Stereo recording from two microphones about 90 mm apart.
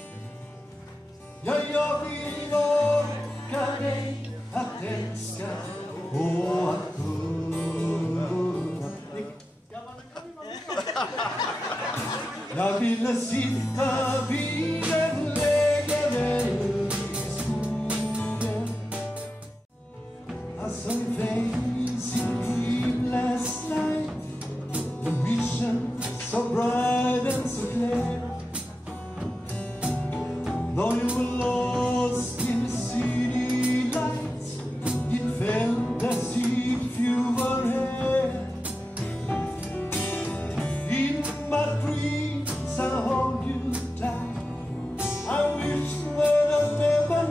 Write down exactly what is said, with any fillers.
Ja, jag vill orka dig att älska och att kunna. Jag ville sitta vid en lägenhet i skogen. As some things you dreamed last night, the vision so bright and so clear. Though you were lost in the city lights, it felt as if you were here. In my dreams I hold you tight. I wish that I never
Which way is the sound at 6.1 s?
25° left (ahead or behind).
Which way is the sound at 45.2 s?
20° left (ahead or behind).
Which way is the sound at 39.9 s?
20° left (ahead or behind).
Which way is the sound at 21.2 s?
20° left (ahead or behind).